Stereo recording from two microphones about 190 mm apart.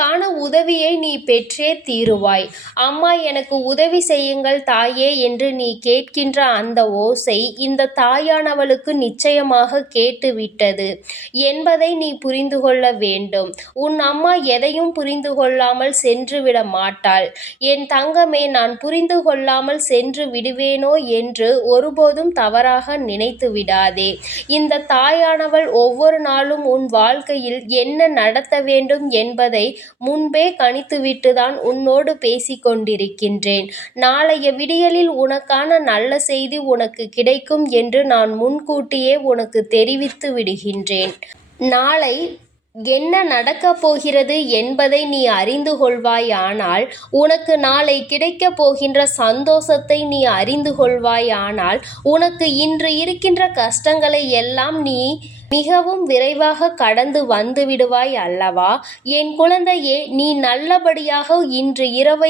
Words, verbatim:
கான உதவியை நீ பெற்றே தீருவாய். அம்மா எனக்கு உதவி செய்யுங்கள் தாயே என்று நீ கேட்கின்ற அந்த ஓசை இந்த தாயானவளுக்கு நிச்சயமாக கேட்டுவிட்டது என்பதை நீ புரிந்து கொள்ள வேண்டும். உன் அம்மா எதையும் புரிந்து கொள்ளாமல் சென்றுவிட மாட்டாள். என் தங்கமே, நான் புரிந்து கொள்ளாமல் சென்று விடுவேனோ என்று ஒருபோதும் தவறாக நினைத்து விடாதே. இந்த தாயானவள் ஒவ்வொரு நாளும் உன் வாழ்க்கையில் என்ன நடத்த வேண்டும் என்பதை முன்பே கணித்துவிட்டுதான் உன்னோடு பேசிக் கொண்டிருக்கின்றேன். நாளைய விடியலில் உனக்கான நல்ல செய்தி உனக்கு கிடைக்கும் என்று நான் முன்கூட்டியே உனக்கு தெரிவித்து விடுகின்றேன். நாளை என்ன நடக்கப் போகிறது என்பதை நீ அறிந்து கொள்வாயானால், உனக்கு நாளை கிடைக்கப் போகின்ற சந்தோஷத்தை நீ அறிந்து கொள்வாயானால், உனக்கு இன்று இருக்கின்ற கஷ்டங்களை எல்லாம் நீ மிகவும் விரைவாக கடந்து வந்து விடுவாய் அல்லவா? என் குழந்தையே, நீ நல்லபடியாக இன்று இரவை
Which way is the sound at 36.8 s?
80° left.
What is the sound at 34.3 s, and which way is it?
A woman's voice, 10° left (ahead or behind).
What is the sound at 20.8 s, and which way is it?
A woman's voice, 10° left (ahead or behind).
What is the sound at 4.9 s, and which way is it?
A woman's voice, 40° left (ahead or behind).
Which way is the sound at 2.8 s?
15° left (ahead or behind).